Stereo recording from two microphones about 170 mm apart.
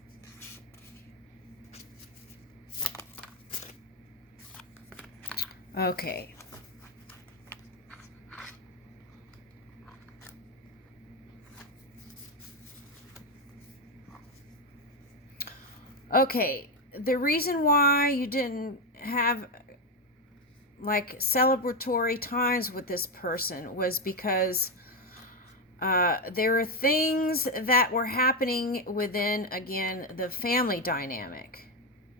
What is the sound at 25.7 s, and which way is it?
Speech, 65° left (ahead or behind).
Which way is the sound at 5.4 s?
65° left (ahead or behind).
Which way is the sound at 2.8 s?
15° left (ahead or behind).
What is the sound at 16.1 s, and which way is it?
Speech, 60° left (ahead or behind).